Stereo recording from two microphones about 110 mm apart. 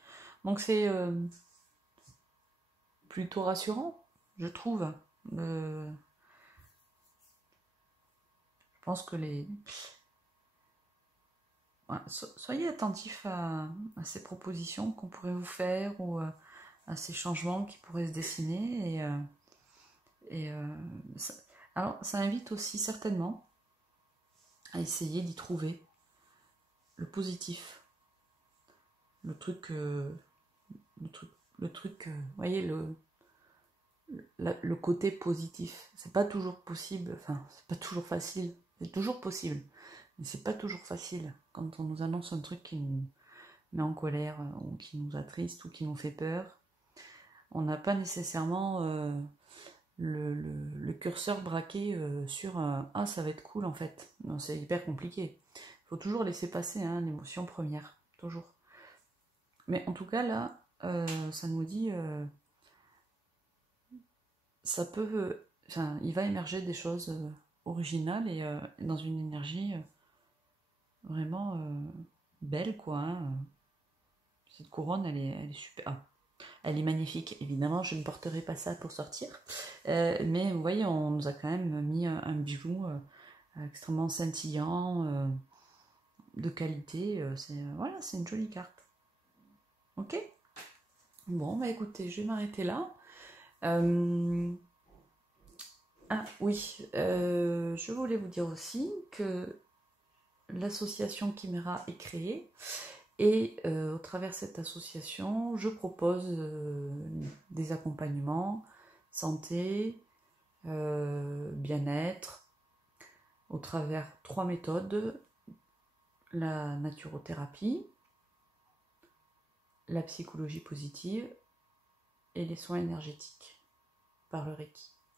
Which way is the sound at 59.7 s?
40° right (ahead or behind).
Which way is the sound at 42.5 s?
35° right (ahead or behind).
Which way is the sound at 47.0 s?
30° right (ahead or behind).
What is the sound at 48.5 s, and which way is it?
Speech, 60° right (ahead or behind).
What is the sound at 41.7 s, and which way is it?
Speech, 60° right (ahead or behind).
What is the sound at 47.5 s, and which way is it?
Speech, 30° right (ahead or behind).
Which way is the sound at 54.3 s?
30° right (ahead or behind).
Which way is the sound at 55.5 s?
40° right (ahead or behind).